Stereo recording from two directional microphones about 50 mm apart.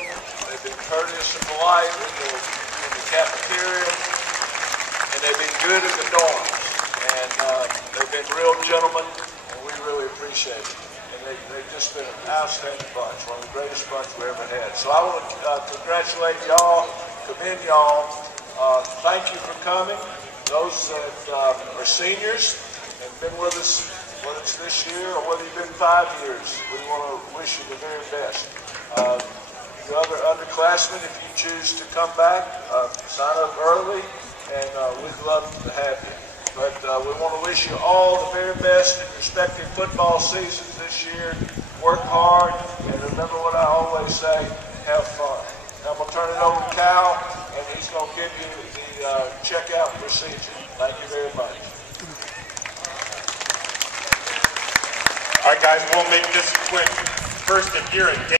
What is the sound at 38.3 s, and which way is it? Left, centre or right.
Speech, left.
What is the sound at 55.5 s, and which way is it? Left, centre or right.
A man's voice, left.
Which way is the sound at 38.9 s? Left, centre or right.
Left.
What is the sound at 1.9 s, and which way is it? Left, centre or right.
Speech, centre.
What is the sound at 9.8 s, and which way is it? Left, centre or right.
Speech, left.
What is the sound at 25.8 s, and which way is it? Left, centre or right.
A man's voice, left.